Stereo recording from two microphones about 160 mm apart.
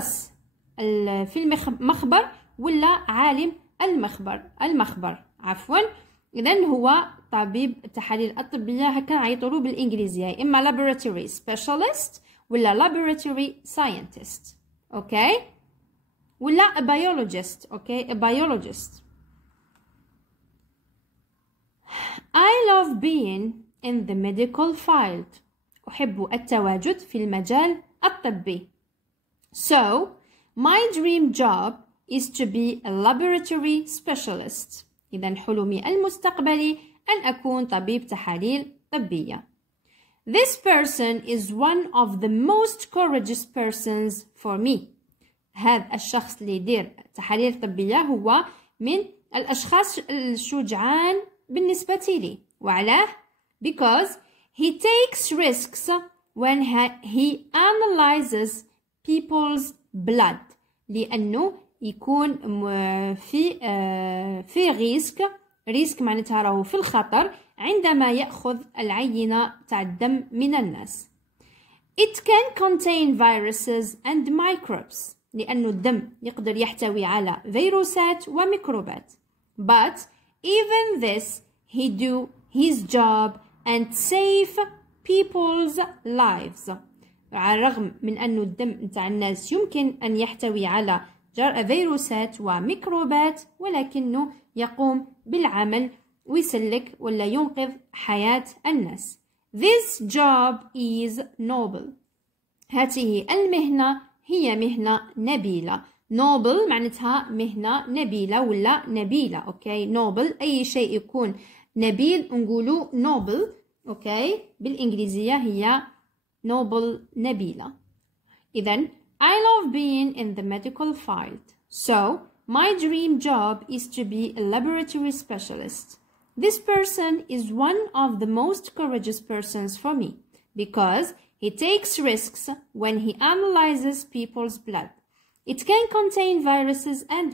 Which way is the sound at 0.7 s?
40° right (ahead or behind).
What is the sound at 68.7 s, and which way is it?
A woman's voice, 45° right (ahead or behind).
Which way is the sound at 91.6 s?
50° right (ahead or behind).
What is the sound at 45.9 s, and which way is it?
A woman's voice, 45° right (ahead or behind).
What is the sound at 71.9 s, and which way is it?
A woman's voice, 45° right (ahead or behind).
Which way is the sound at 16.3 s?
45° right (ahead or behind).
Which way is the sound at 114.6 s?
40° right (ahead or behind).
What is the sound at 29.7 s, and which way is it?
A woman's voice, 45° right (ahead or behind).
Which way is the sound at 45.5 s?
40° right (ahead or behind).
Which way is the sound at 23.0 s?
40° right (ahead or behind).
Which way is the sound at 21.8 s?
40° right (ahead or behind).